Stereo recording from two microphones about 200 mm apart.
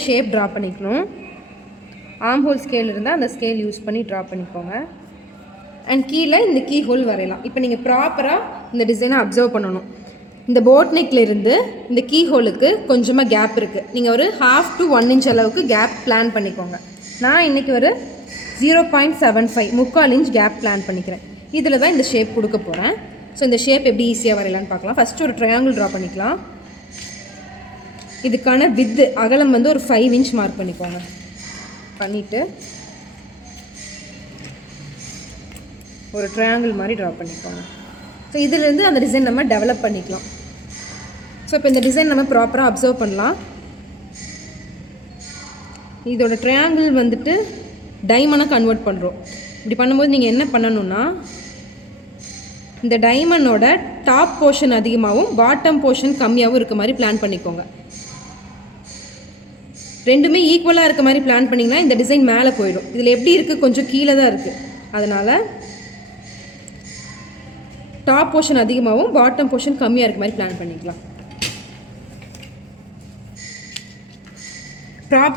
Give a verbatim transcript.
Shape draw பண்ணிக்கணும். ஆம் whole scale இருந்தால் அந்த ஸ்கேல் யூஸ் பண்ணி ட்ரா பண்ணிக்கோங்க. அண்ட் கீழே இந்த கீ ஹோல் வரையலாம். இப்போ நீங்கள் ப்ராப்பராக இந்த டிசைனை அப்சர்வ் பண்ணணும். இந்த போட் நெக்கில் இருந்து இந்த கீ ஹோலுக்கு கொஞ்சமாக கேப் இருக்குது. நீங்கள் ஒரு ஹாஃப் டு ஒன் இன்ச் அளவுக்கு கேப் பிளான் பண்ணிக்கோங்க. நான் இன்றைக்கி ஒரு ஜீரோ பாயிண்ட் செவன் ஃபைவ் முக்கால் இன்ச் கேப் பிளான் பண்ணிக்கிறேன். இதில் தான் இந்த ஷேப் கொடுக்க போகிறேன். ஸோ இந்த ஷேப் எப்படி ஈஸியாக வரையலான்னு பார்க்கலாம். ஃபஸ்ட்டு ஒரு ட்ரையாங்கிள் ட்ரா பண்ணிக்கலாம். இதுக்கான வித்து அகலம் வந்து ஒரு ஃபைவ் இன்ச் மார்க் பண்ணிக்கோங்க. பண்ணிவிட்டு ஒரு ட்ரையாங்கிள் மாதிரி ட்ரா பண்ணிக்கோங்க. ஸோ இதிலேருந்து அந்த டிசைன் நம்ம டெவலப் பண்ணிக்கலாம். ஸோ இப்போ இந்த டிசைன் நம்ம ப்ராப்பராக அப்சர்வ் பண்ணலாம். இதோட ட்ரையாங்கிள் வந்துட்டு டைமண்டாக கன்வெர்ட் பண்ணுறோம். இப்படி பண்ணும்போது நீங்கள் என்ன பண்ணணுன்னா, இந்த டைமண்டோட டாப் போர்ஷன் அதிகமாகவும் பாட்டம் போர்ஷன் கம்மியாகவும் இருக்க மாதிரி பிளான் பண்ணிக்கோங்க. ரெண்டுமே ஈக்குவலாக இருக்க மாதிரி பிளான் பண்ணிங்கன்னா இந்த டிசைன் மேலே போயிடும். இதில் எப்படி இருக்குது, கொஞ்சம் கீழே தான் இருக்குது. அதனால் டாப் போர்ஷன் அதிகமாகவும் பாட்டம் போர்ஷன் கம்மியாக இருக்க மாதிரி பிளான் பண்ணிக்கலாம். ப்ராப்பர்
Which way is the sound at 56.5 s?
25° left (ahead or behind).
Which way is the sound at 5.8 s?
25° left (ahead or behind).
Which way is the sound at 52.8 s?
30° left (ahead or behind).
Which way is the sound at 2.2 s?
10° left (ahead or behind).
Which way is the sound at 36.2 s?
15° left (ahead or behind).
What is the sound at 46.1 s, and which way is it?
A woman's voice, 30° left (ahead or behind).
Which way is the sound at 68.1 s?
25° left (ahead or behind).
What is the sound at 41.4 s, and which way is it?
A woman's voice, 25° left (ahead or behind).